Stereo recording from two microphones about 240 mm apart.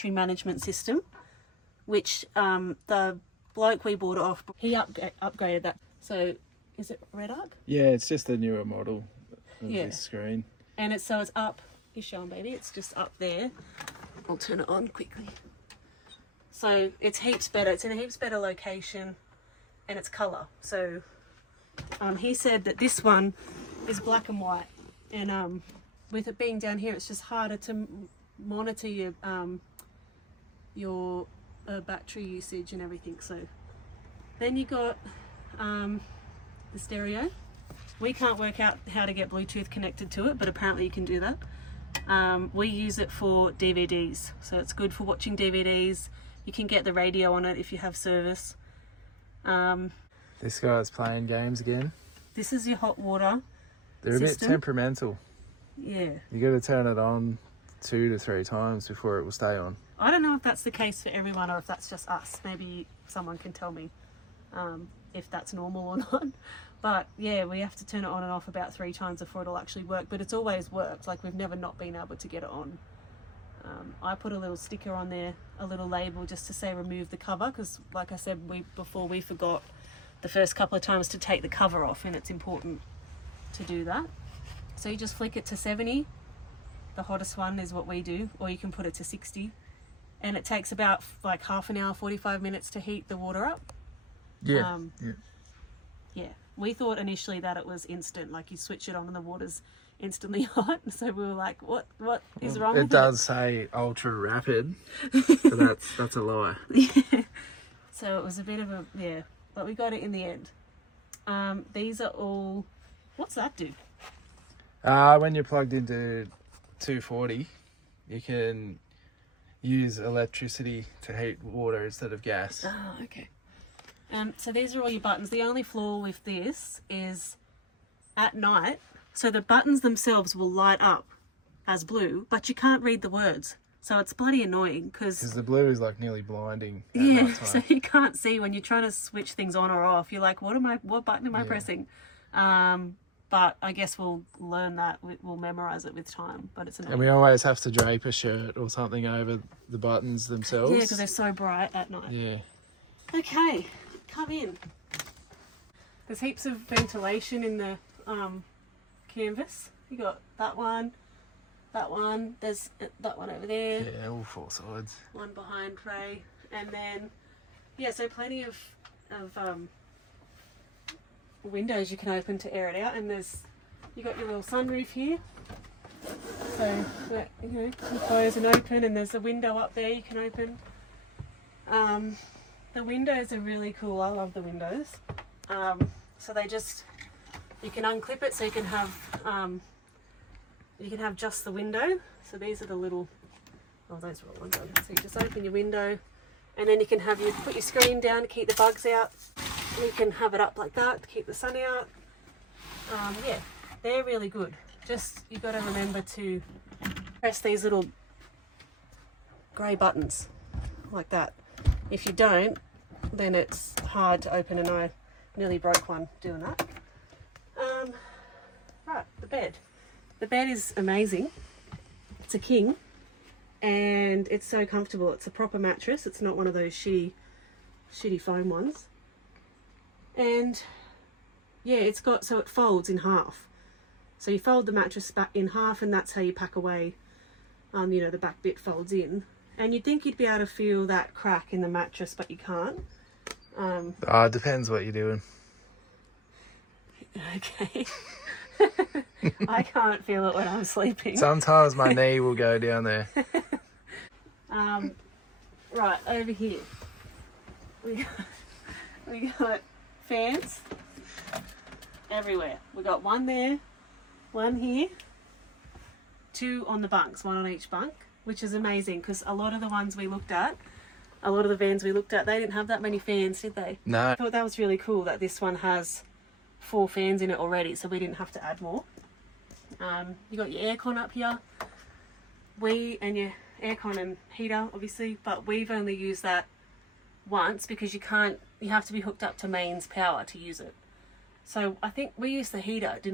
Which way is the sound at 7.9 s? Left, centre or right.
Centre.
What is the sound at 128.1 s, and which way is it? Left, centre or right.
Speech, left.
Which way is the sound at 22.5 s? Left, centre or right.
Left.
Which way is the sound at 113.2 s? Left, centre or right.
Left.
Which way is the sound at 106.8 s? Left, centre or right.
Left.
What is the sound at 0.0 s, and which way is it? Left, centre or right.
A woman's voice, left.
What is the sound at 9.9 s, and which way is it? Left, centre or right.
Speech, centre.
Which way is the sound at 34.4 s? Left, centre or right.
Centre.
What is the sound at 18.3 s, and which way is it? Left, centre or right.
Speech, centre.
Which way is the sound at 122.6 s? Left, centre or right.
Left.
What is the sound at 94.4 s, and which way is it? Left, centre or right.
Speech, centre.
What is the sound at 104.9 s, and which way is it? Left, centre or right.
Speech, left.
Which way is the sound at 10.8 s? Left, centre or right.
Left.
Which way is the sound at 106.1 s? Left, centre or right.
Centre.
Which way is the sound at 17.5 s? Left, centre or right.
Centre.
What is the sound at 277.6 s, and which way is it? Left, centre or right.
Speech, right.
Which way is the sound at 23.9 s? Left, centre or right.
Left.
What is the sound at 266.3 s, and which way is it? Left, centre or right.
Speech, right.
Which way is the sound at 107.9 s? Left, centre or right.
Centre.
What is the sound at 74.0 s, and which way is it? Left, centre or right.
A woman's voice, centre.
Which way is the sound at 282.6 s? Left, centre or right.
Centre.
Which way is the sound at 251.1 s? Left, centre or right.
Centre.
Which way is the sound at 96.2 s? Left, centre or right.
Left.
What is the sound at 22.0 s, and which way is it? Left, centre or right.
Speech, left.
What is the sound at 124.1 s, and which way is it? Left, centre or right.
A woman's voice, left.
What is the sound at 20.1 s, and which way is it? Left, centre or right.
A woman's voice, centre.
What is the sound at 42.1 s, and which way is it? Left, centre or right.
Speech, left.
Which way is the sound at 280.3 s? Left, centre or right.
Right.